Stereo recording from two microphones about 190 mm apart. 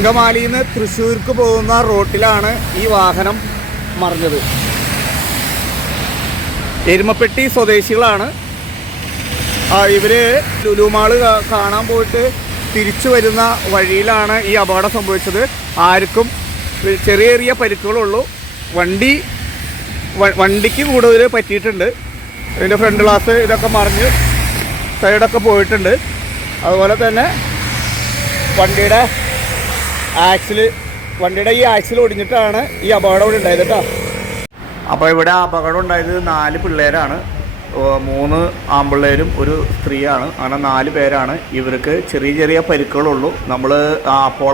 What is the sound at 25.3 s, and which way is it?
Speech, 15° left (ahead or behind).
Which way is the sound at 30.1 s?
10° right (ahead or behind).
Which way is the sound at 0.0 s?
20° right (ahead or behind).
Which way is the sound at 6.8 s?
5° right (ahead or behind).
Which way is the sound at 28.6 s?
10° right (ahead or behind).